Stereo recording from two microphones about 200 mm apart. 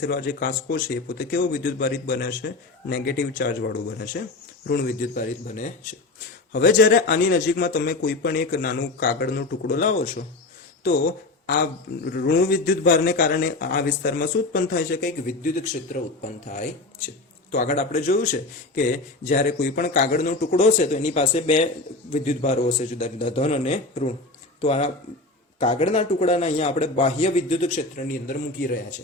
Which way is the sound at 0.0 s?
55° left (ahead or behind).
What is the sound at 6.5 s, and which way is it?
A man's voice, 60° left (ahead or behind).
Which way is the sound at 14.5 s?
45° left (ahead or behind).